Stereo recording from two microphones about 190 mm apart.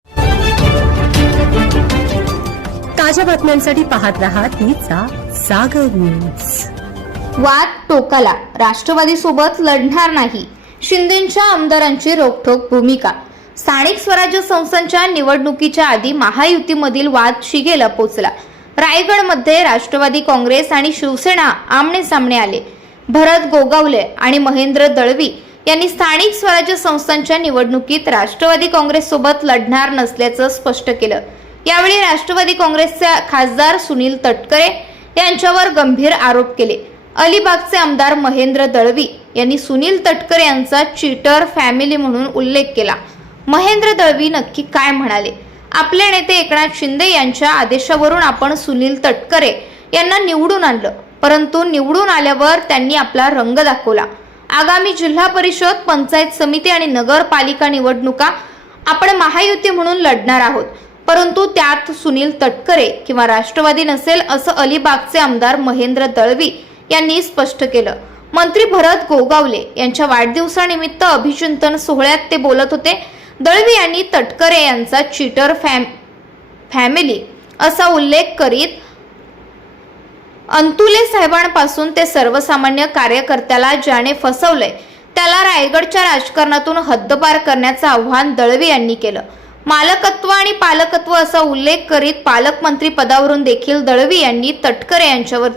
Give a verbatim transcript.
ताज्या बातम्यांसाठी पाहत रहा तिचा सागर न्यूज. वाद टोकाला, राष्ट्रवादी सोबत लढणार नाही, शिंदेंच्या आमदारांची रोखठोक भूमिका. स्थानिक स्वराज्य संस्थांच्या निवडणुकीच्या आधी महायुतीमधील वाद शिगेला पोचला. रायगडमध्ये राष्ट्रवादी काँग्रेस आणि शिवसेना आमने सामने आले. भरत गोगावले आणि महेंद्र दळवी यांनी स्थानिक स्वराज्य संस्थांच्या निवडणुकीत राष्ट्रवादी काँग्रेस सोबत लढणार नसल्याचं स्पष्ट केलं. यावेळी राष्ट्रवादी काँग्रेसचे खासदार सुनील तटकरे यांच्यावर गंभीर आरोप केले. अलिबागचे आमदार महेंद्र दळवी यांनी सुनील तटकरे यांचा चीटर फॅमिली म्हणून उल्लेख केला. महेंद्र दळवी नक्की काय म्हणाले? आपले नेते एकनाथ शिंदे यांच्या आदेशावरून आपण सुनील तटकरे यांना निवडून आणलं, परंतु निवडून आल्यावर त्यांनी आपला रंग दाखवला. आगामी जिल्हा परिषद, पंचायत समिती आणि नगरपालिका निवडणुका आपण महायुती म्हणून लढणार आहोत, परंतु त्यात सुनील तटकरे किंवा राष्ट्रवादी नसेल, असं अलिबागचे आमदार महेंद्र दळवी यांनी स्पष्ट केलं. मंत्री भरत गोगावले यांच्या वाढदिवसानिमित्त अभिचिंतन सोहळ्यात ते बोलत होते. दळवी यांनी तटकरे यांचा चीटर फॅम फॅमिली असा उल्लेख करीत अंतुले साहेबांपासून ते सर्वसामान्य कार्यकर्त्याला ज्याने फसवलंय त्याला रायगडच्या राजकारणातून हद्दपार करण्याचं आव्हान दळवी यांनी केलं. मालकत्व आणि पालकत्व असा उल्लेख करीत पालकमंत्री पदावरून देखील दळवी यांनी तटकरे यांच्यावर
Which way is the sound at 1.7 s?
Centre (ahead or behind).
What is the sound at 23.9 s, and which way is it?
A woman's voice, 5° right (ahead or behind).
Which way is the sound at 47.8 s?
5° right (ahead or behind).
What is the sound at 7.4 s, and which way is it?
A woman's voice, 20° right (ahead or behind).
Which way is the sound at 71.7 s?
Centre (ahead or behind).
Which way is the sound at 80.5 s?
Centre (ahead or behind).